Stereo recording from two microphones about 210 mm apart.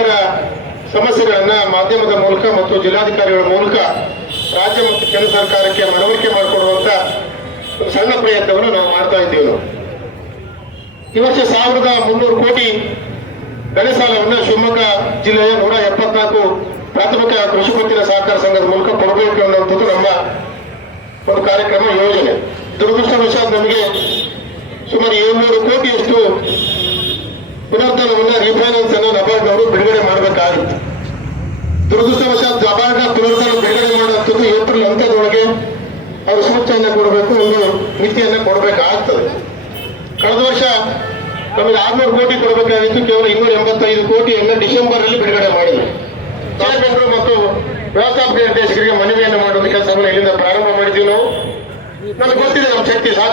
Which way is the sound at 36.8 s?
50° left (ahead or behind).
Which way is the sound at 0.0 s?
65° left (ahead or behind).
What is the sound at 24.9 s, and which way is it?
A man's voice, 65° left (ahead or behind).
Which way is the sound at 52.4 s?
60° left (ahead or behind).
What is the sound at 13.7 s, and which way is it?
A man's voice, 65° left (ahead or behind).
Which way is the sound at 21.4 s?
65° left (ahead or behind).